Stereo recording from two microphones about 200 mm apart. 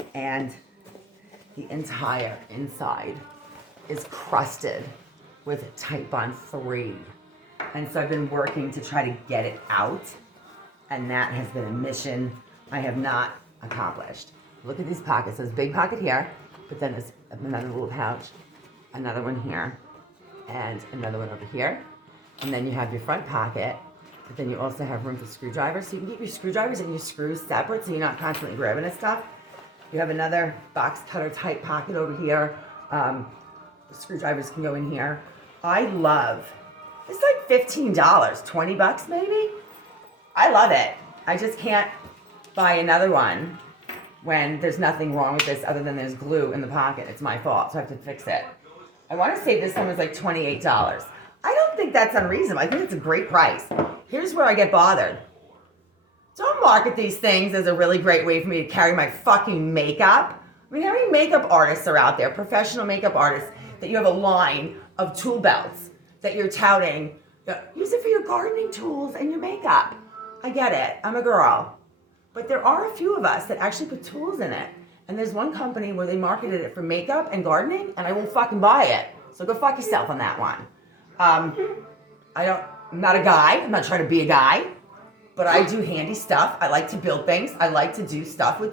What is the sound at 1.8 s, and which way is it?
A woman's voice, 15° right (ahead or behind).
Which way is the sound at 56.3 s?
15° right (ahead or behind).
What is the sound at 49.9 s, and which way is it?
A woman's voice, 15° right (ahead or behind).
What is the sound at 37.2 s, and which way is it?
Speech, 15° right (ahead or behind).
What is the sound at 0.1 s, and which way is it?
Speech, 10° right (ahead or behind).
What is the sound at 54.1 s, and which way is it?
A woman's voice, 15° right (ahead or behind).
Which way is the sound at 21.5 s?
15° right (ahead or behind).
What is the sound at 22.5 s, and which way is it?
Speech, 15° right (ahead or behind).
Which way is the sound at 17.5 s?
15° right (ahead or behind).